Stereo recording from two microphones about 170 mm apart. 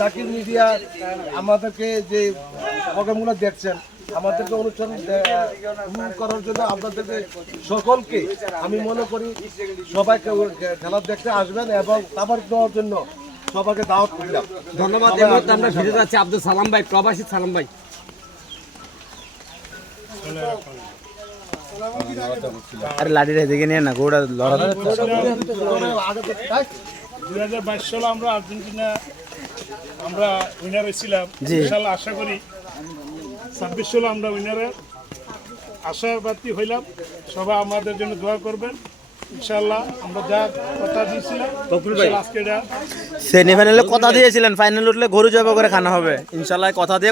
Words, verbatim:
Zakir media আমাদেরকে যে প্রোগ্রামগুলো দেখছেন, আমাদেরকে অনুষ্ঠান করার জন্য আপনাদেরকে সকলকে আমি মনে করি সবাইকে খেলা দেখতে আসবেন এবং তারপর দেওয়ার জন্য সবাইকে দাওয়াত করলাম। ধন্যবাদ। আমরা ফিরে যাচ্ছি আব্দুল সালাম ভাই, প্রবাসী সালাম ভাই। আরে লাঠিটা দেখে নিয়ে না, গোড়া লড়া দুই হাজার বাইশ সালে আমরা আর্জেন্টিনা আমরা উইনার হয়েছিলাম। ইনশাআল্লাহ আশা করি ছাব্বিশ সালে আমরা উইনারে আশাবাদী হইলাম। সবাই আমাদের জন্য দোয়া করবেন। ইনশাআল্লাহ আমরা যা কথা দিয়েছিলাম আজকে সেমিফাইনালে কথা দিয়েছিলেন, ফাইনাল উঠলে গরু জবাই করে খানা হবে। ইনশাআল্লাহ কথা দিয়ে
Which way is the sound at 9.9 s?
5° left (ahead or behind).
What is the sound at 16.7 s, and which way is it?
Speech, 90° left.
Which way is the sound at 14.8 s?
70° left (ahead or behind).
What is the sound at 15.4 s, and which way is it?
A man's voice, 85° left.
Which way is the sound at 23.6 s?
10° left (ahead or behind).